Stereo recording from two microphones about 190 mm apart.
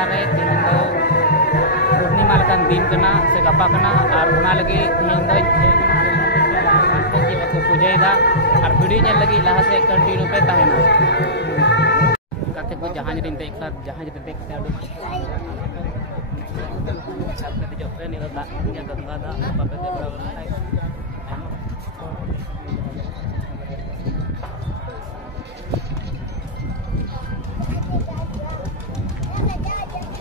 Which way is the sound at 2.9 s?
5° left (ahead or behind).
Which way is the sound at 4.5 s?
5° left (ahead or behind).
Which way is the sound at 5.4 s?
60° left (ahead or behind).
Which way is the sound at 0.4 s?
50° left (ahead or behind).